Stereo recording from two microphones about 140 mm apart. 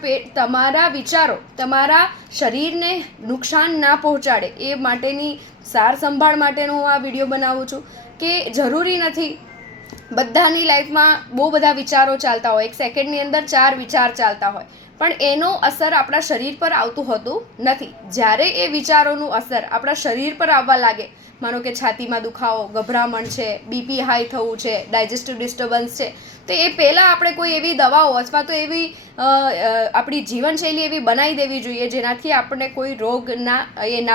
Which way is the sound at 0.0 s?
25° right (ahead or behind).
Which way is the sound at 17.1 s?
20° right (ahead or behind).